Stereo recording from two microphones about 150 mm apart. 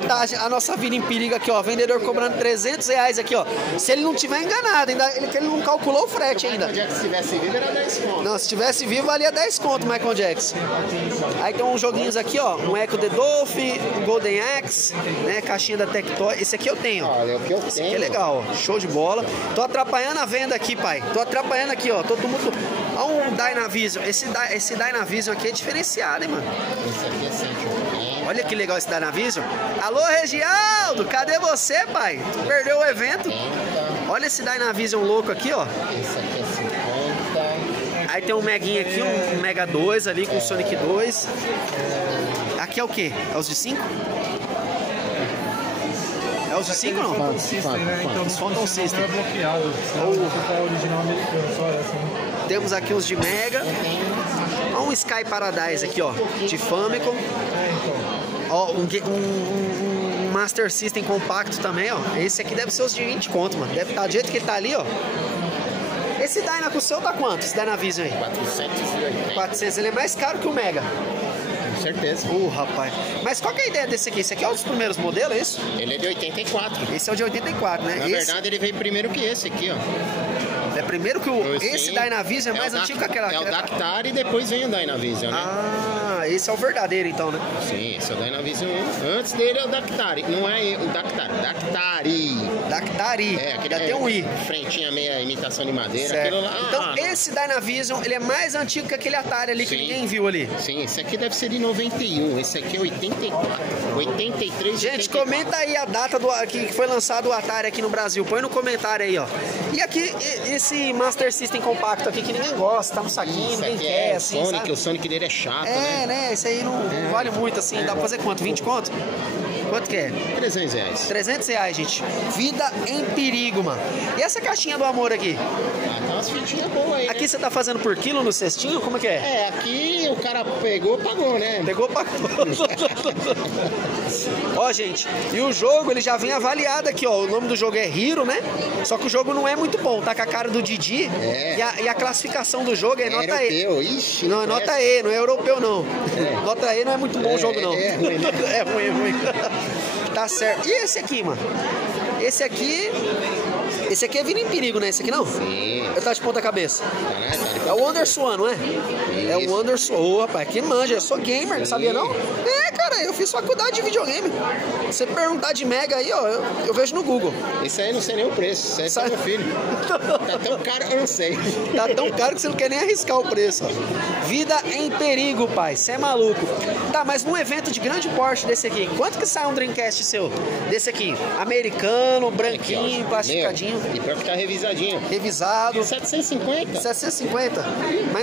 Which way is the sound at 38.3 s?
10° left (ahead or behind).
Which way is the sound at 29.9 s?
Centre (ahead or behind).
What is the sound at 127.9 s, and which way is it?
Speech, 15° left (ahead or behind).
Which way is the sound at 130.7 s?
75° left (ahead or behind).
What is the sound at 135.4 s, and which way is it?
Speech, 15° left (ahead or behind).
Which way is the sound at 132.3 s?
5° left (ahead or behind).